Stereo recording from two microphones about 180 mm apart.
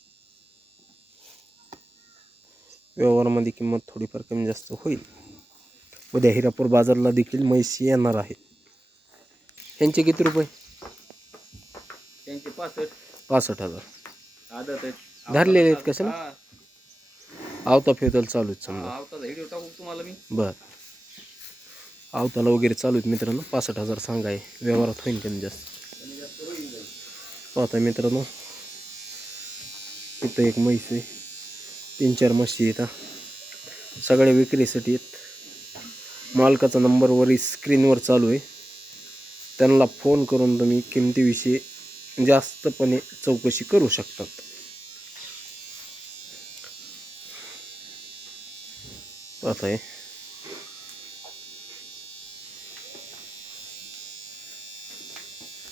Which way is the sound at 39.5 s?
5° right (ahead or behind).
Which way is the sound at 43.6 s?
5° right (ahead or behind).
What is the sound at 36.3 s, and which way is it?
Speech, 5° right (ahead or behind).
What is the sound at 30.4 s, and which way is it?
Speech, 15° right (ahead or behind).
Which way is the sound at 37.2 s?
5° right (ahead or behind).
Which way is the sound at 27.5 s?
15° right (ahead or behind).